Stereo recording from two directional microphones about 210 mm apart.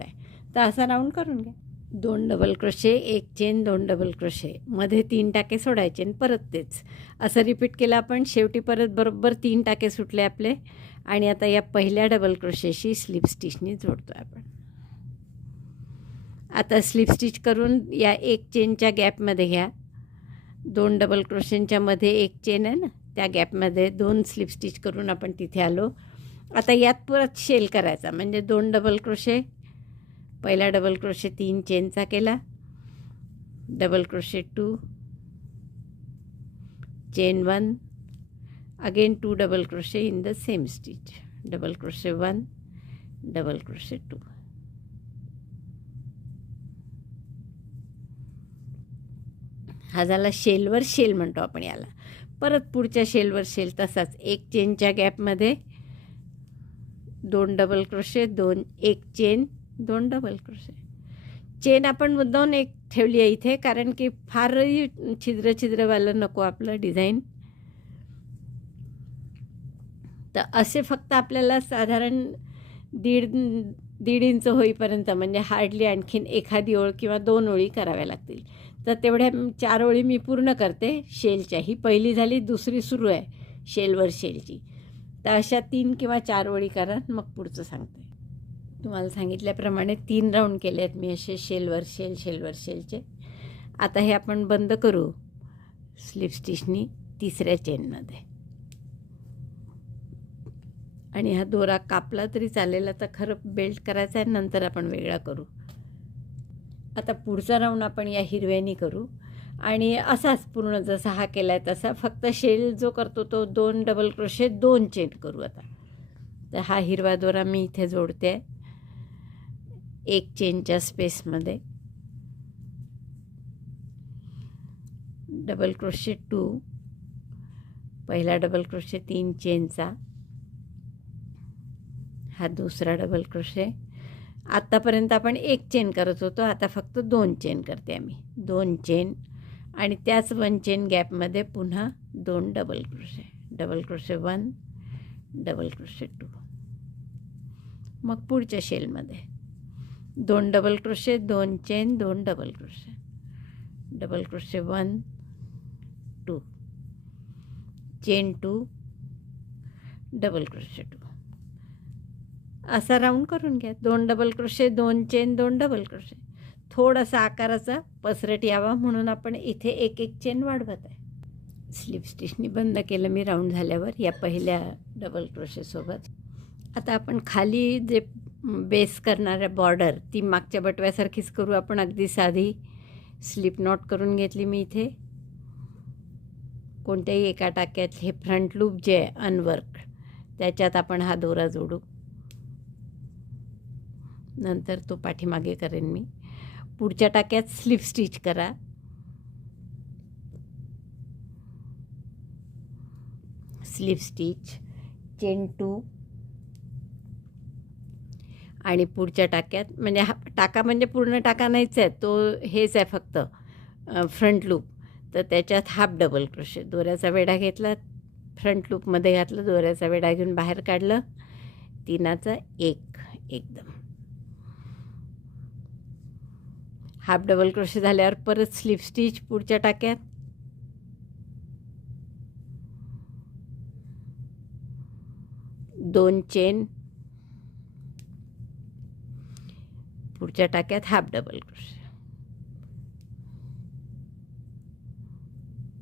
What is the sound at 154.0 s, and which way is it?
Speech, 40° left (ahead or behind).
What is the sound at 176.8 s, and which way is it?
Speech, 40° left (ahead or behind).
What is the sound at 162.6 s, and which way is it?
Speech, 40° left (ahead or behind).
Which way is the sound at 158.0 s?
40° left (ahead or behind).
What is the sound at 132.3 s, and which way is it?
A woman's voice, 40° left (ahead or behind).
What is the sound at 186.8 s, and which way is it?
Speech, 40° left (ahead or behind).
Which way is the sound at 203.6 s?
35° left (ahead or behind).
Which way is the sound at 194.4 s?
40° left (ahead or behind).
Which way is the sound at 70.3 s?
35° left (ahead or behind).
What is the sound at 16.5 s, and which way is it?
Speech, 40° left (ahead or behind).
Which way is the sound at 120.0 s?
35° left (ahead or behind).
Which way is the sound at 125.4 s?
40° left (ahead or behind).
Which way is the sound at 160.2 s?
45° left (ahead or behind).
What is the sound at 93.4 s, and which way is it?
A woman's voice, 35° left (ahead or behind).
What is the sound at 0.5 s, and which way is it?
A woman's voice, 30° left (ahead or behind).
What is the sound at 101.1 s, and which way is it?
A woman's voice, 35° left (ahead or behind).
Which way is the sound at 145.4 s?
40° left (ahead or behind).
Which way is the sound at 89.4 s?
30° left (ahead or behind).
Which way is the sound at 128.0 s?
35° left (ahead or behind).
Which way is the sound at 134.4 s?
40° left (ahead or behind).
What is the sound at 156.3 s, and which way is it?
Speech, 40° left (ahead or behind).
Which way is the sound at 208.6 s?
40° left (ahead or behind).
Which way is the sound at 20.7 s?
40° left (ahead or behind).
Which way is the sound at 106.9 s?
25° left (ahead or behind).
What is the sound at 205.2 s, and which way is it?
A woman's voice, 10° right (ahead or behind).